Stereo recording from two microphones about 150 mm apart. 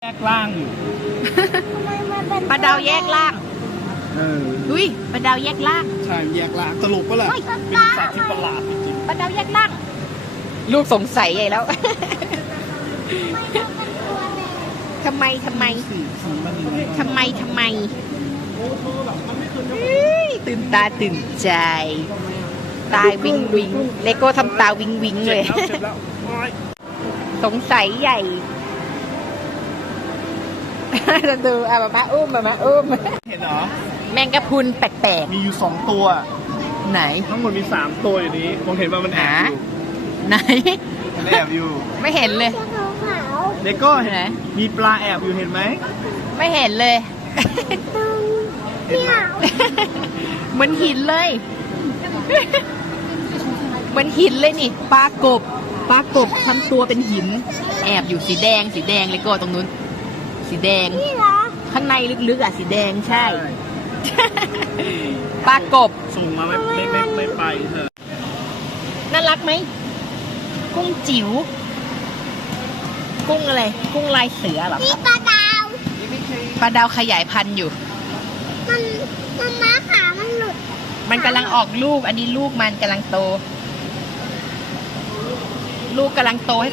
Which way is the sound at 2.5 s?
10° left (ahead or behind).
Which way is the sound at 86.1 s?
5° right (ahead or behind).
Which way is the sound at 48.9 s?
10° right (ahead or behind).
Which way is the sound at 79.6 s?
15° right (ahead or behind).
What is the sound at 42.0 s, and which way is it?
A woman's voice, centre (ahead or behind).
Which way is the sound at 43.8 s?
20° right (ahead or behind).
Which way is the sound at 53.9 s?
5° left (ahead or behind).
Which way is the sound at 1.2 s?
20° left (ahead or behind).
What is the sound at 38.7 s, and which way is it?
Speech, 10° right (ahead or behind).